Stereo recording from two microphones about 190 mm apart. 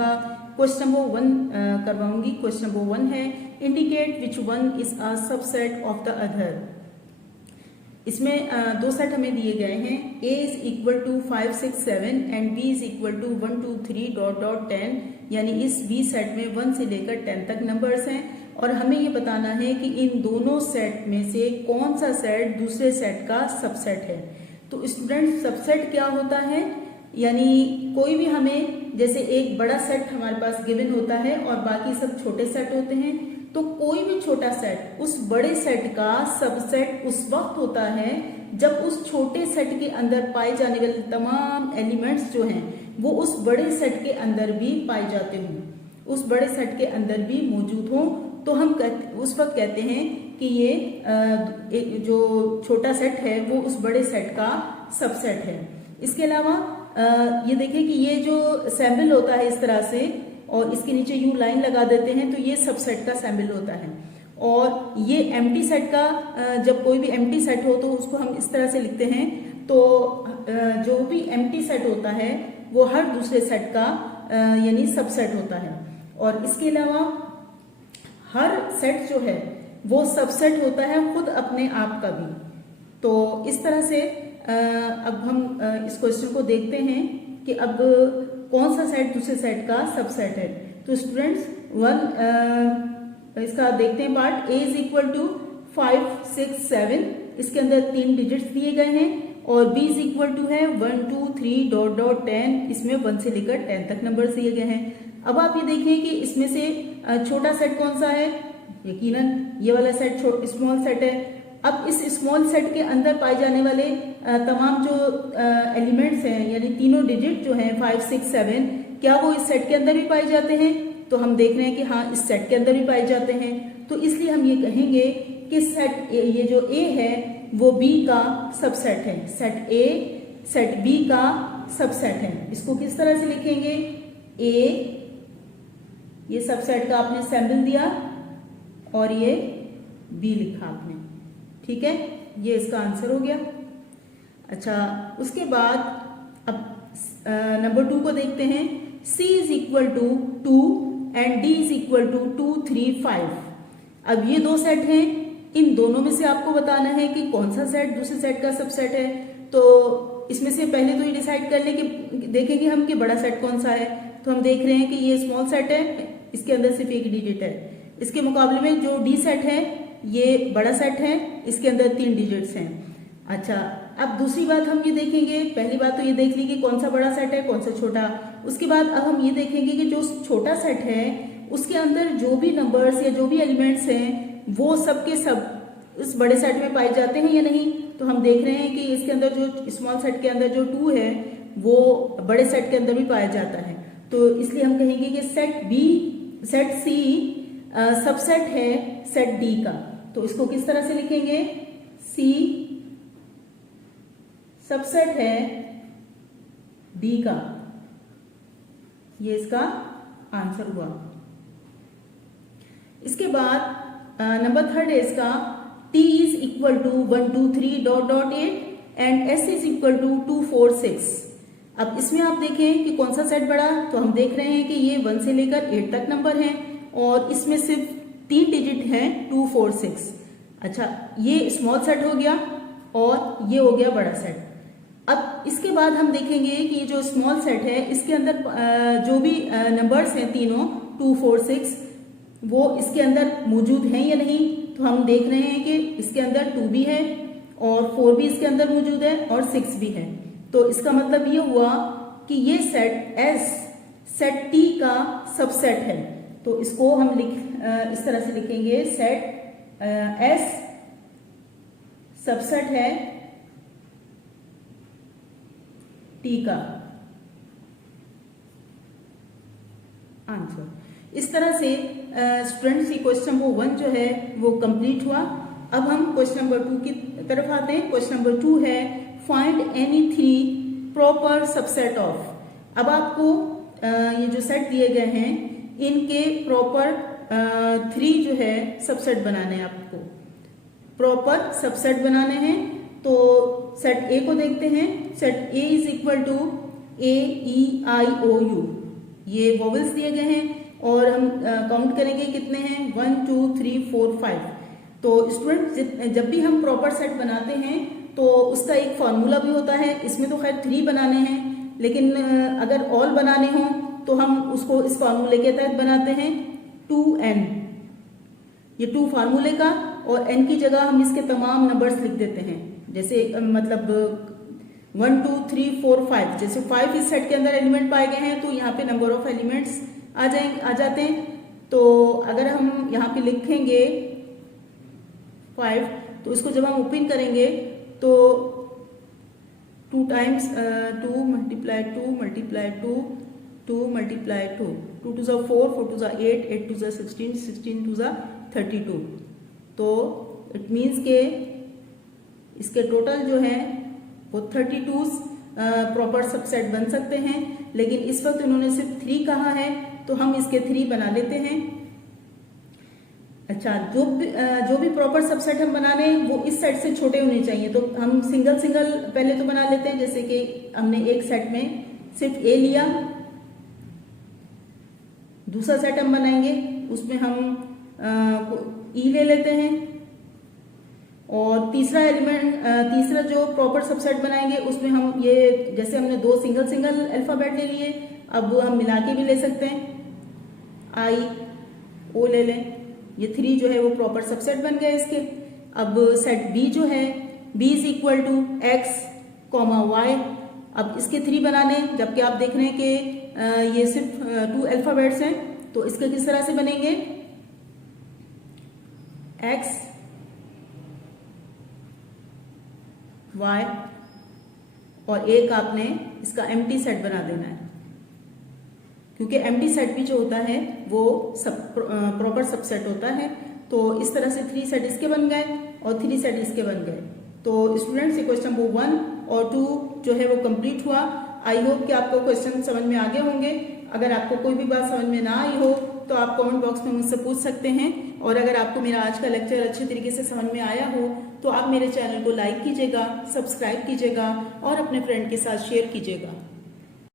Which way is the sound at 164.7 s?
55° left (ahead or behind).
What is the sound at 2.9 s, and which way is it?
A woman's voice, 55° left (ahead or behind).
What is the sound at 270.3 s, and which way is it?
A woman's voice, 55° left (ahead or behind).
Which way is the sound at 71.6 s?
60° left (ahead or behind).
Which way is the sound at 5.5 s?
55° left (ahead or behind).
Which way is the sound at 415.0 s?
55° left (ahead or behind).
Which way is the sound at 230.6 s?
55° left (ahead or behind).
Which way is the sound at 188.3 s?
60° left (ahead or behind).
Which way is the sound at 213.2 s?
45° left (ahead or behind).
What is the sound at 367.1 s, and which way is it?
A woman's voice, 50° left (ahead or behind).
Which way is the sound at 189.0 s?
55° left (ahead or behind).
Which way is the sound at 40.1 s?
55° left (ahead or behind).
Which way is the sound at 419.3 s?
50° left (ahead or behind).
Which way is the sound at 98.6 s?
55° left (ahead or behind).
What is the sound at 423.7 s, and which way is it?
A woman's voice, 50° left (ahead or behind).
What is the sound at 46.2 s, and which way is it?
Music, 55° left (ahead or behind).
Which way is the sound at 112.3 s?
55° left (ahead or behind).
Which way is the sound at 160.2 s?
55° left (ahead or behind).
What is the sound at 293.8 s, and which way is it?
A woman's voice, 50° left (ahead or behind).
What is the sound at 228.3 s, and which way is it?
A woman's voice, 50° left (ahead or behind).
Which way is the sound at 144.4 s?
55° left (ahead or behind).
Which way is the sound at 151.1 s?
55° left (ahead or behind).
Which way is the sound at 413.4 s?
55° left (ahead or behind).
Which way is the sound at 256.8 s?
50° left (ahead or behind).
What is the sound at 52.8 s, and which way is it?
Speech, 55° left (ahead or behind).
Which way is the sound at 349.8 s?
55° left (ahead or behind).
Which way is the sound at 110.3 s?
55° left (ahead or behind).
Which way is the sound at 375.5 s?
50° left (ahead or behind).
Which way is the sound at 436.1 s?
50° left (ahead or behind).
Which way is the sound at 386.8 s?
50° left (ahead or behind).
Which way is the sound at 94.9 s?
55° left (ahead or behind).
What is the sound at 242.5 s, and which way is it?
A woman's voice, 55° left (ahead or behind).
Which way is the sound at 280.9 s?
50° left (ahead or behind).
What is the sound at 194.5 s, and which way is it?
A woman's voice, 55° left (ahead or behind).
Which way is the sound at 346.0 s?
55° left (ahead or behind).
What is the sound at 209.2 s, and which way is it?
A woman's voice, 55° left (ahead or behind).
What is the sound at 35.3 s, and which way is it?
A woman's voice, 55° left (ahead or behind).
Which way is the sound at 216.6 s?
55° left (ahead or behind).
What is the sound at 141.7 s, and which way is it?
A woman's voice, 60° left (ahead or behind).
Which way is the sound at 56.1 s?
55° left (ahead or behind).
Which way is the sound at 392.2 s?
50° left (ahead or behind).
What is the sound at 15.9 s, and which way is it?
A woman's voice, 50° left (ahead or behind).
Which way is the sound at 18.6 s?
50° left (ahead or behind).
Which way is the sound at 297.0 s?
50° left (ahead or behind).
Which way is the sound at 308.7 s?
55° left (ahead or behind).